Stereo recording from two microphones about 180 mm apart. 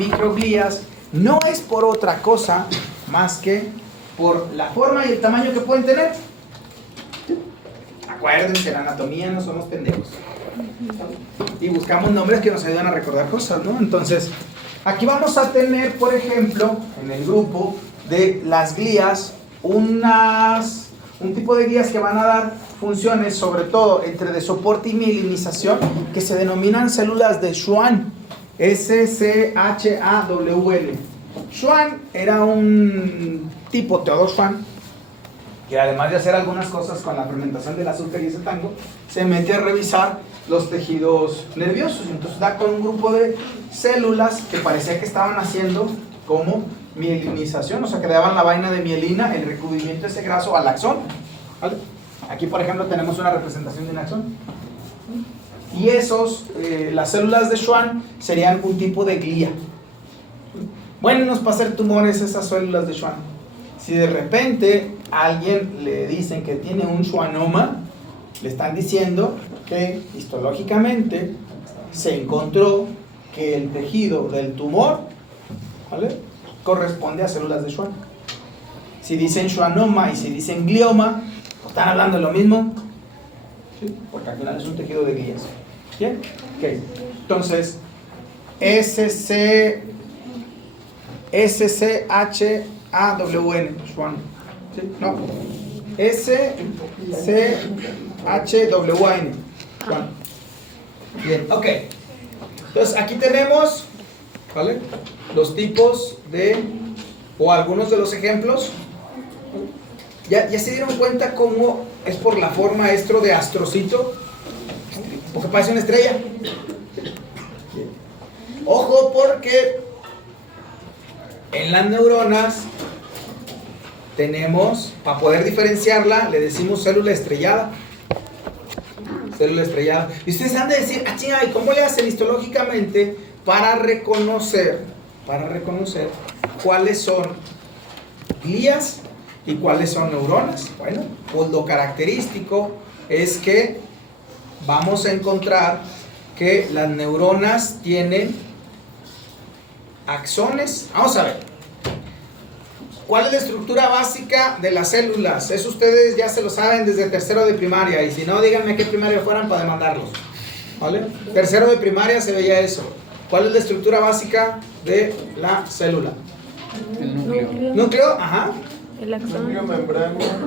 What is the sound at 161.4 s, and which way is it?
Speech, 65° left (ahead or behind).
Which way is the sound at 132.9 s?
70° left (ahead or behind).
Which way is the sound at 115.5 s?
65° left (ahead or behind).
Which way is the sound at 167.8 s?
65° left (ahead or behind).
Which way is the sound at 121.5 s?
60° left (ahead or behind).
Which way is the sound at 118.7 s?
70° left (ahead or behind).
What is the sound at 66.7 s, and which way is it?
Speech, 40° left (ahead or behind).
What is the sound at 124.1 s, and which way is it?
Speech, 60° left (ahead or behind).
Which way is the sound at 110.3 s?
65° left (ahead or behind).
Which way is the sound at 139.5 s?
65° left (ahead or behind).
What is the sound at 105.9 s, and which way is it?
A man's voice, 60° left (ahead or behind).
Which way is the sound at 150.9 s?
65° left (ahead or behind).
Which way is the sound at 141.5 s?
65° left (ahead or behind).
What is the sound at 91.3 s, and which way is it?
A man's voice, 45° left (ahead or behind).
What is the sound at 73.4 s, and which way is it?
Speech, 40° left (ahead or behind).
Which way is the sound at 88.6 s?
45° left (ahead or behind).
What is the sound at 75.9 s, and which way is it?
Speech, 40° left (ahead or behind).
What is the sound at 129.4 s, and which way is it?
Speech, 65° left (ahead or behind).